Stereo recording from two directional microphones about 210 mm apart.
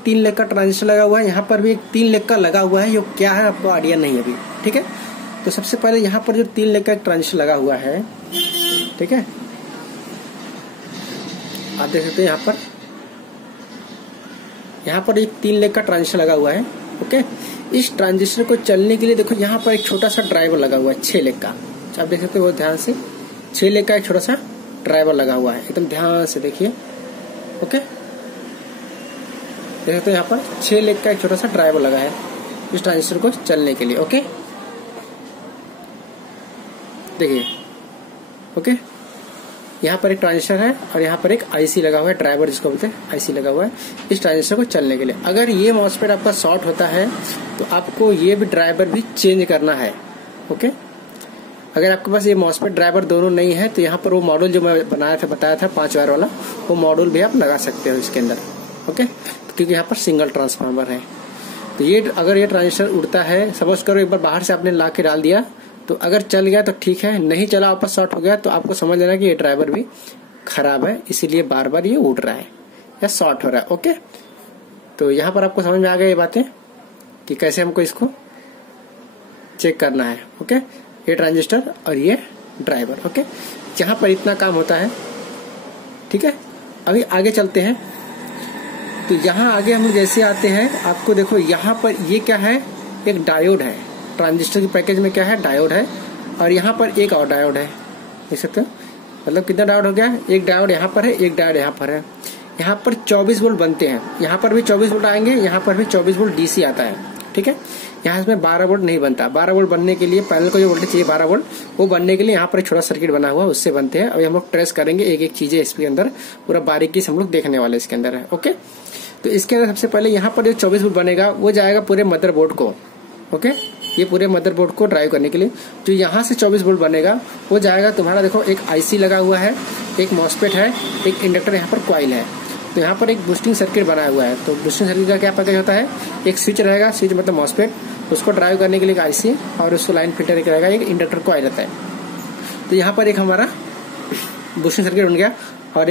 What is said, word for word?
तीन लेग का ट्रांजिस्टर लगा हुआ है, यहाँ पर भी एक तीन लेग का लगा हुआ है। ये क्या है आपको आइडिया नहीं है अभी, ठीक है। तो सबसे पहले यहाँ पर जो तीन लेग का एक ट्रांजिस्टर लगा हुआ है, ठीक है, आप देख सकते हैं यहाँ पर यहाँ पर एक तीन लेग का ट्रांजिस्टर लगा हुआ है। ओके, इस ट्रांजिस्टर को चलने के लिए देखो यहाँ पर एक छोटा सा ड्राइवर लगा हुआ है छह लेग का, आप देख सकते हो वो ध्यान से, छह लेग का एक छोटा सा ड्राइवर लगा हुआ है, एकदम ध्यान से देखिए। ओके, देख सकते हो यहाँ पर छह लेग का एक छोटा सा ड्राइवर लगा है इस ट्रांजिस्टर को चलने के लिए। ओके, देखिए, ओके, यहाँ पर एक ट्रांजिस्टर है और यहाँ पर एक आईसी लगा हुआ है, ड्राइवर जिसको बोलते हैं आईसी लगा हुआ है इस ट्रांजिस्टर को चलने के लिए। अगर ये मॉसफेट आपका शॉर्ट होता है तो आपको ये भी ड्राइवर भी चेंज करना है। ओके, अगर आपके पास ये मॉसफेट ड्राइवर दोनों नहीं है तो यहाँ पर वो मॉड्यूल जो मैं बनाया था बताया था पांच वायर वाला, वो मॉड्यूल भी आप लगा सकते हो इसके अंदर। ओके, क्योंकि यहाँ पर सिंगल ट्रांसफार्मर है। तो ये अगर ये ट्रांजिस्टर उड़ता है, सपोज करो एक बार बाहर से आपने ला के डाल दिया, तो अगर चल गया तो ठीक है, नहीं चला वापस शॉर्ट हो गया तो आपको समझ लेना कि ये ड्राइवर भी खराब है, इसीलिए बार बार ये उड़ रहा है या शॉर्ट हो रहा है। ओके, तो यहाँ पर आपको समझ में आ गया ये बातें कि कैसे हमको इसको चेक करना है। ओके, ये ट्रांजिस्टर और ये ड्राइवर। ओके, जहां पर इतना काम होता है, ठीक है। अभी आगे चलते हैं, तो यहाँ आगे हम जैसे आते हैं, आपको देखो यहाँ पर ये क्या है, एक डायोड है। ट्रांजिस्टर की पैकेज में क्या है, डायोड है, और यहाँ पर एक और डायोड है, देख सकते हो। मतलब कितना डायोड हो गया, एक डायोड यहाँ पर है, एक डायोड यहाँ पर है। यहाँ पर चौबीस वोल्ट बनते हैं, यहाँ पर भी चौबीस वोल्ट आएंगे, यहाँ पर भी चौबीस वोल्ट डीसी आता है, ठीक है। यहाँ इसमें बारह वोल्ट नहीं बनता। बारह वोल्ट बनने के लिए पैनल को जो वोल्टेज चाहिए बारह वोल्ट, वो बनने के लिए यहाँ पर एक छोटा सर्किट बना हुआ है, उससे बनते हैं। अभी हम लोग ट्रेस करेंगे एक एक चीजें इसके अंदर, पूरा बारीकी से हम लोग देखने वाले इसके अंदर है। ओके, तो इसके अंदर सबसे पहले यहाँ पर जो चौबीस वोल्ट बनेगा वो जाएगा पूरे मदरबोर्ड को। ओके, ये पूरे मदरबोर्ड को ड्राइव करने के लिए जो यहाँ से चौबीस वोल्ट बनेगा वो जाएगा तुम्हारा, देखो एक आईसी लगा हुआ है, एक मॉसफेट है, एक इंडक्टर यहाँ पर कॉइल है। तो यहाँ पर एक बूस्टिंग सर्किट बनाया हुआ है। तो बूस्टिंग सर्किट का क्या पैकेज होता है, एक स्विच रहेगा, स्विच मतलब मॉसफेट, उसको ड्राइव करने के लिए एक आईसी और उसको लाइन फिल्टर रहेगा, एक इंडक्टर कॉइल रहता है। तो यहाँ पर एक हमारा बूस्टिंग सर्किट बन गया।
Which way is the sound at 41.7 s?
50° left (ahead or behind).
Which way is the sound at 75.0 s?
45° left (ahead or behind).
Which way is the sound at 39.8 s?
50° left (ahead or behind).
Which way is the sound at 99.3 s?
50° left (ahead or behind).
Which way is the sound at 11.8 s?
45° left (ahead or behind).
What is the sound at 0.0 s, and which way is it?
Speech, 50° left (ahead or behind).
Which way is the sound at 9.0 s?
45° left (ahead or behind).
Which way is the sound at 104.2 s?
50° left (ahead or behind).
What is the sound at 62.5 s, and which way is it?
Speech, 50° left (ahead or behind).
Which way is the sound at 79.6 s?
50° left (ahead or behind).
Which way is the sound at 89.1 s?
50° left (ahead or behind).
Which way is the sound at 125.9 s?
50° left (ahead or behind).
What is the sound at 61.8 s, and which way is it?
Speech, 50° left (ahead or behind).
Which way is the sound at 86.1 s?
45° left (ahead or behind).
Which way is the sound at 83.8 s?
50° left (ahead or behind).